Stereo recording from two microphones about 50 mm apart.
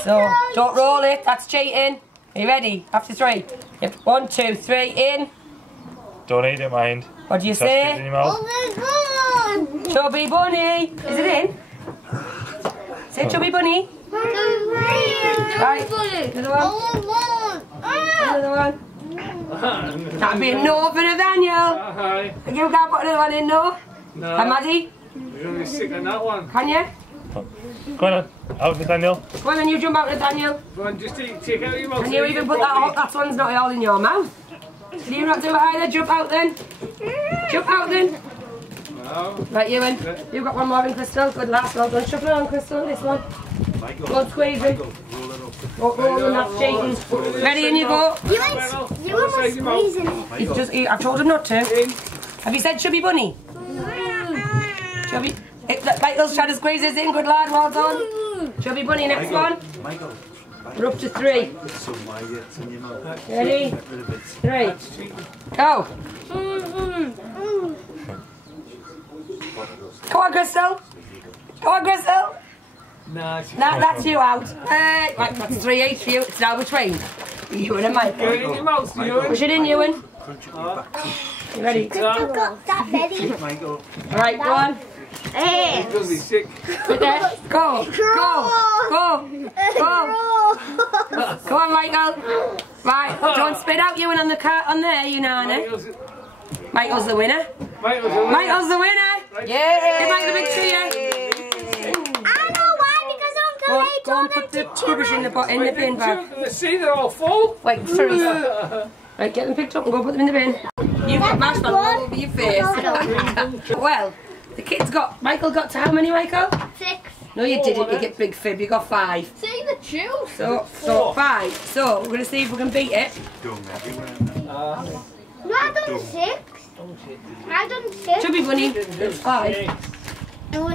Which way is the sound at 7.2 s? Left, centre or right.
Right.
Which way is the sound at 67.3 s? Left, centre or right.
Centre.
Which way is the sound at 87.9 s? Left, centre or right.
Right.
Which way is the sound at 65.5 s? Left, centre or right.
Centre.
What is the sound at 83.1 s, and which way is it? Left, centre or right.
Speech, right.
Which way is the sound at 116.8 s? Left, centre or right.
Left.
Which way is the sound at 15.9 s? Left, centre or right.
Centre.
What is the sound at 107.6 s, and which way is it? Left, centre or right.
A woman's voice, left.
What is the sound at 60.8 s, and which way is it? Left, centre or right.
Speech, right.